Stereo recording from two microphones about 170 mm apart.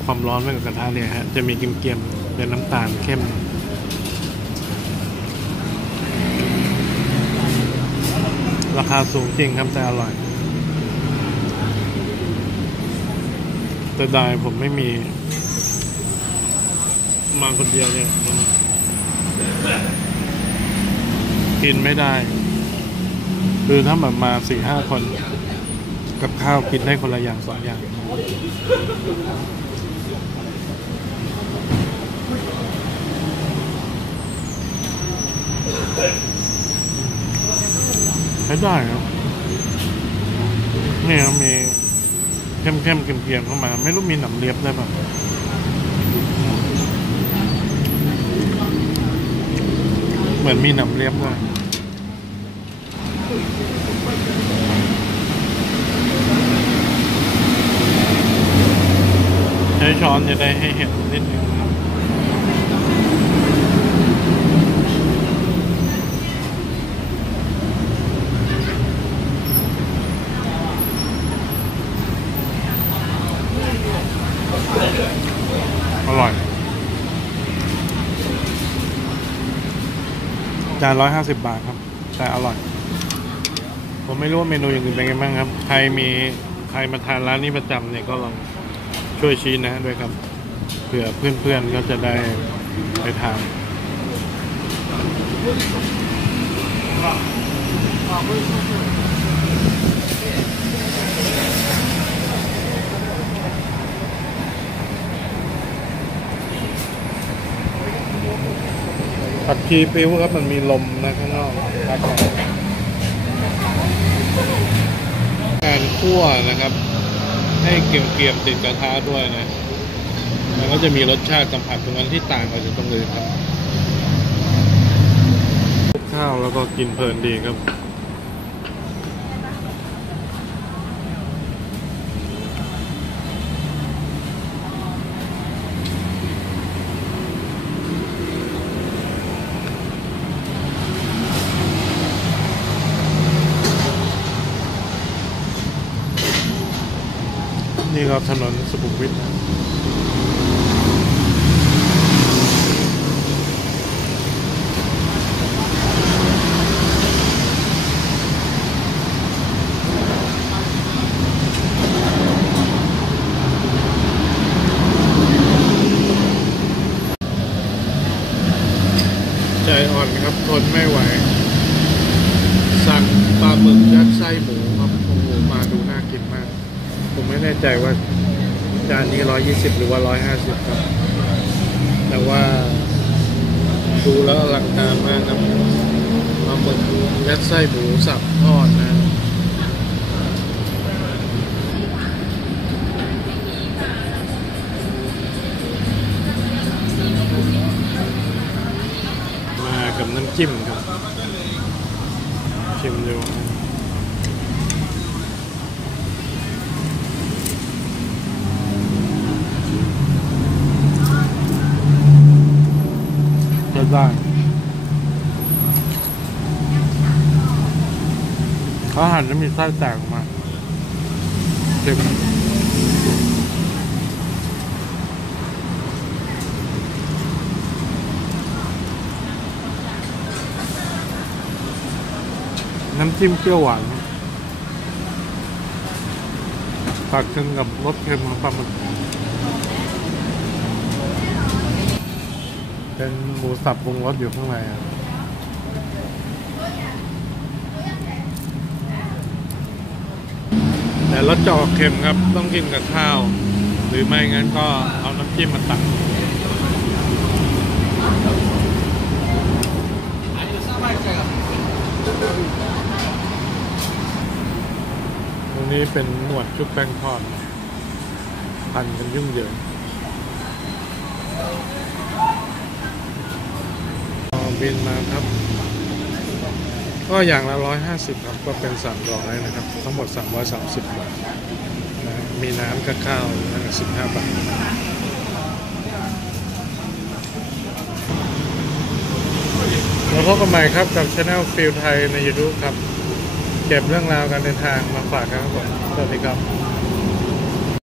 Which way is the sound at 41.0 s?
10° right (ahead or behind).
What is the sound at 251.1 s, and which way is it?
Speech, centre (ahead or behind).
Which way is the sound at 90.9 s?
5° right (ahead or behind).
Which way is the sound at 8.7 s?
15° right (ahead or behind).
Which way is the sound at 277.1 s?
5° left (ahead or behind).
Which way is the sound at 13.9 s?
15° right (ahead or behind).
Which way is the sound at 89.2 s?
Centre (ahead or behind).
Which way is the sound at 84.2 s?
15° right (ahead or behind).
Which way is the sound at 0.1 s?
10° right (ahead or behind).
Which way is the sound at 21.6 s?
20° right (ahead or behind).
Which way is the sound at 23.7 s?
15° right (ahead or behind).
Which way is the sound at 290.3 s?
10° left (ahead or behind).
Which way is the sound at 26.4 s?
10° right (ahead or behind).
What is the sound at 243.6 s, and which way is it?
Speech, 20° right (ahead or behind).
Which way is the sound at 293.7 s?
10° left (ahead or behind).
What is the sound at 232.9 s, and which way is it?
Speech, 15° right (ahead or behind).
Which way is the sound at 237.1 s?
20° right (ahead or behind).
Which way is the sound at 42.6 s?
10° right (ahead or behind).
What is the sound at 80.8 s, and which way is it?
Speech, 15° right (ahead or behind).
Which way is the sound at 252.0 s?
5° right (ahead or behind).